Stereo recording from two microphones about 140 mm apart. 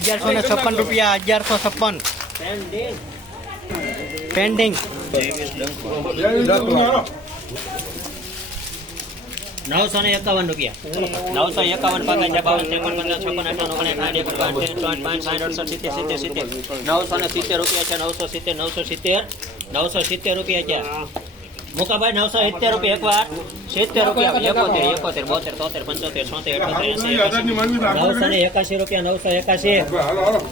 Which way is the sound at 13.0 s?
55° right (ahead or behind).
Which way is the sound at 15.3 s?
40° right (ahead or behind).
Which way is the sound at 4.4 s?
Centre (ahead or behind).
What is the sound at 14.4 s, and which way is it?
Speech, 40° right (ahead or behind).